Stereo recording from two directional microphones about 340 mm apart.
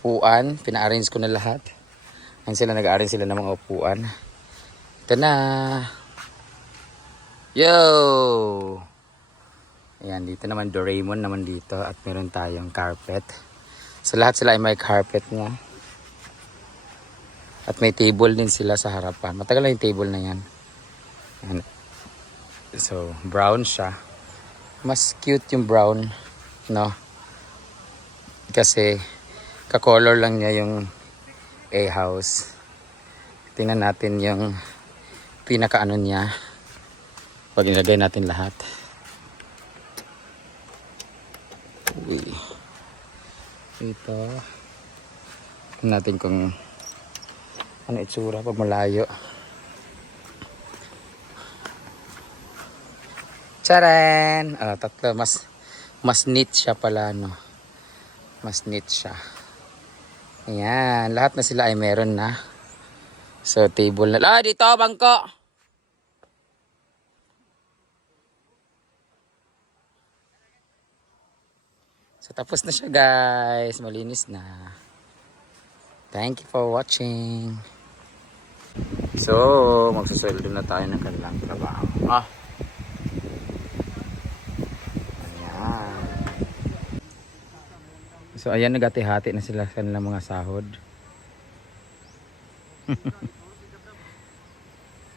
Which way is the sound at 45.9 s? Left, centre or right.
Right.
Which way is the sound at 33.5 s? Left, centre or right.
Centre.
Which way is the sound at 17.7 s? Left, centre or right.
Centre.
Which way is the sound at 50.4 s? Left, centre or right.
Centre.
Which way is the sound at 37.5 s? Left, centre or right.
Centre.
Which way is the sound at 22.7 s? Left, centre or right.
Centre.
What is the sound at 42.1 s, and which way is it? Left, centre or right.
Speech, centre.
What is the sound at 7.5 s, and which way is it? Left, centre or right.
Speech, centre.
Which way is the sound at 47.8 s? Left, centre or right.
Centre.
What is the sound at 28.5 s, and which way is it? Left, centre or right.
Speech, centre.